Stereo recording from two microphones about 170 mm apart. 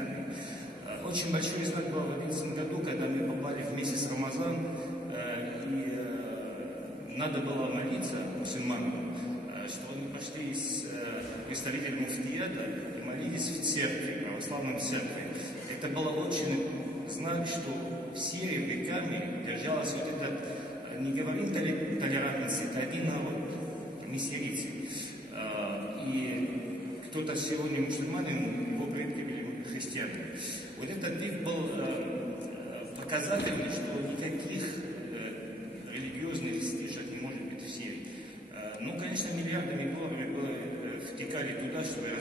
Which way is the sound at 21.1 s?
30° right (ahead or behind).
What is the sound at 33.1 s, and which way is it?
A man's voice, 25° right (ahead or behind).